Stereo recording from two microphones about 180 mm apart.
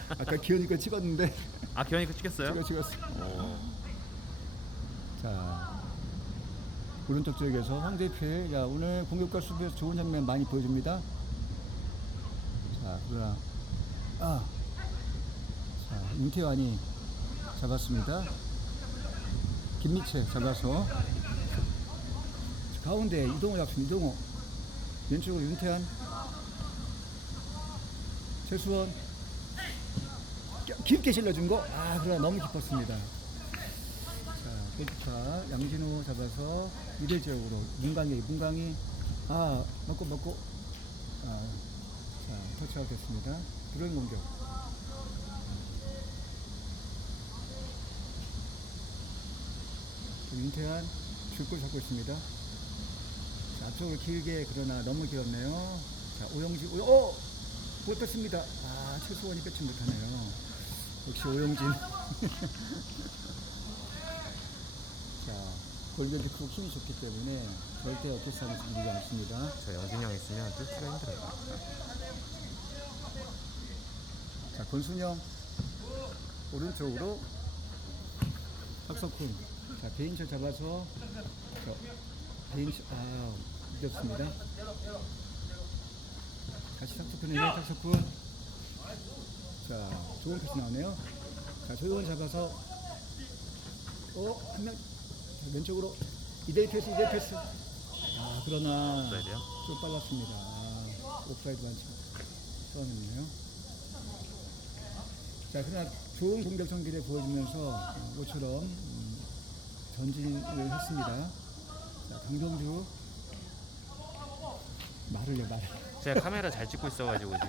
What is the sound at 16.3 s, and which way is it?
Speech, 30° right (ahead or behind).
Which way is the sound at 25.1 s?
50° right (ahead or behind).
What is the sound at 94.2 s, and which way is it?
Speech, 50° right (ahead or behind).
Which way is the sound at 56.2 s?
55° right (ahead or behind).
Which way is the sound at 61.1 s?
60° right (ahead or behind).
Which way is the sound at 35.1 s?
60° right (ahead or behind).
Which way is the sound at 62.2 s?
35° right (ahead or behind).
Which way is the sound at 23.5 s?
50° right (ahead or behind).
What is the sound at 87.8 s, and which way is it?
Speech, 45° right (ahead or behind).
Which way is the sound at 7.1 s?
40° right (ahead or behind).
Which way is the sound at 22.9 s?
45° right (ahead or behind).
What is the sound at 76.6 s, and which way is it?
Speech, 15° right (ahead or behind).